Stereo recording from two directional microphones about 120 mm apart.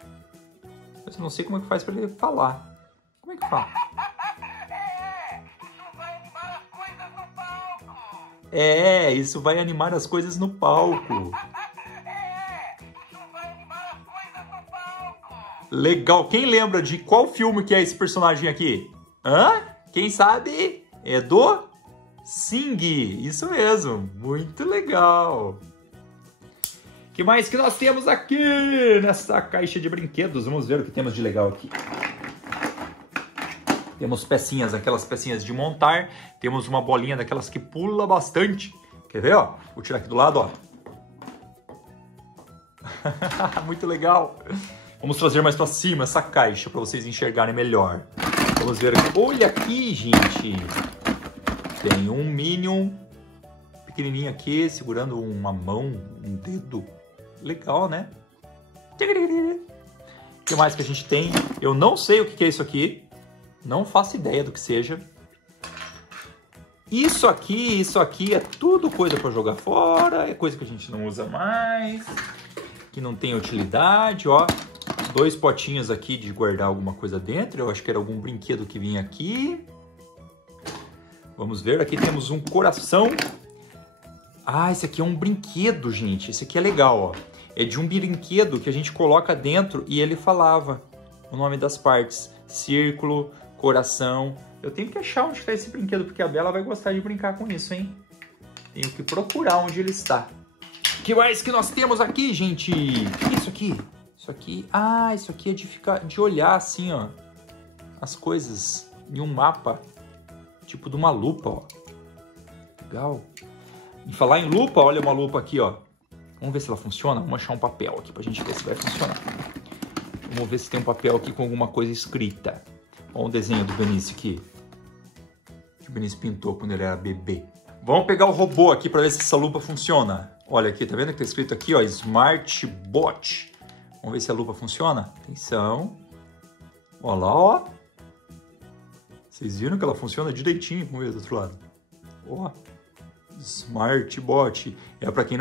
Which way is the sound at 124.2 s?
40° left (ahead or behind).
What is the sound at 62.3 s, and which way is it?
Speech, 40° left (ahead or behind).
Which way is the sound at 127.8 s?
10° left (ahead or behind).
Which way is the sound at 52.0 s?
35° left (ahead or behind).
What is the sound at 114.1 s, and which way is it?
Speech, 60° left (ahead or behind).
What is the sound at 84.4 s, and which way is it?
Speech, 40° left (ahead or behind).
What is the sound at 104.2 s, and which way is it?
Speech, 45° left (ahead or behind).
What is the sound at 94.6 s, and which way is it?
Speech, 20° left (ahead or behind).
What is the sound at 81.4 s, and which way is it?
Speech, 50° left (ahead or behind).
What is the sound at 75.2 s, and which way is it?
Speech, 50° left (ahead or behind).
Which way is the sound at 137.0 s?
35° left (ahead or behind).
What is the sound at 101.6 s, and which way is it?
Speech, 45° left (ahead or behind).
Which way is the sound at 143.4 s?
35° left (ahead or behind).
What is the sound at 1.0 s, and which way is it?
Speech, 40° left (ahead or behind).